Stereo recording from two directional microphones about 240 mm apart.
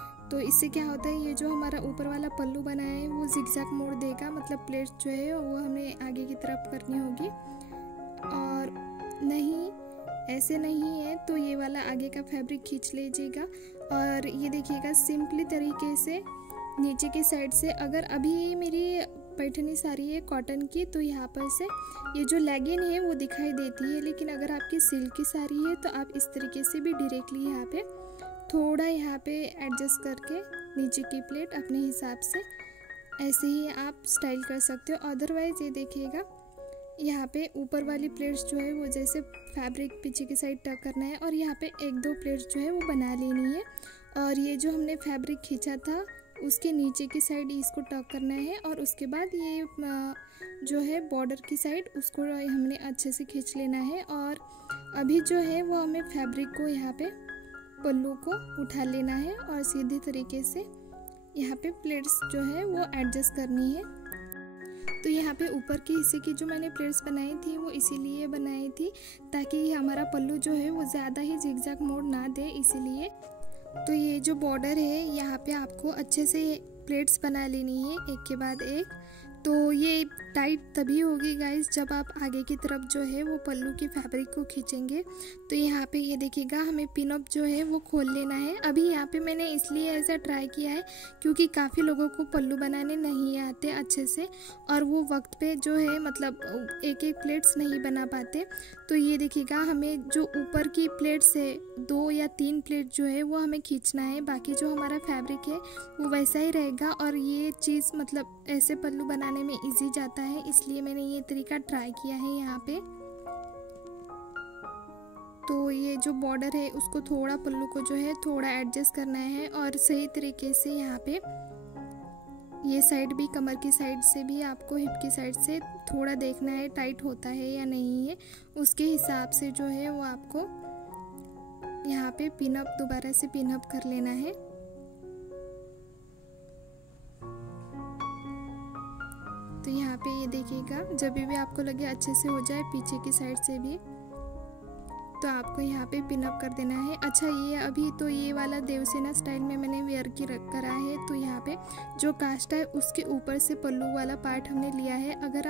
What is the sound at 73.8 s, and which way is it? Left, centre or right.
Music, right.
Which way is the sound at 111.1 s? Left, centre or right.
Right.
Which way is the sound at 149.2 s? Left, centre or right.
Right.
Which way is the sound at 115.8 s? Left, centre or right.
Right.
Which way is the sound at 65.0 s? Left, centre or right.
Right.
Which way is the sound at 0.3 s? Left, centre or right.
Right.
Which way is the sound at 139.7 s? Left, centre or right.
Right.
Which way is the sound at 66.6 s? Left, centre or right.
Right.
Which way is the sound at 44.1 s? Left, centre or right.
Right.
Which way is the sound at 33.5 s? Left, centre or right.
Right.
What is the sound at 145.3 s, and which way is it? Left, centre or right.
Speech, right.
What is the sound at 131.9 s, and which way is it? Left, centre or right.
Speech, right.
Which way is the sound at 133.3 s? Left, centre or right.
Right.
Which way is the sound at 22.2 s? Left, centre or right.
Right.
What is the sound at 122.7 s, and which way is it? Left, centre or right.
Speech, right.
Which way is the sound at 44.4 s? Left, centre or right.
Right.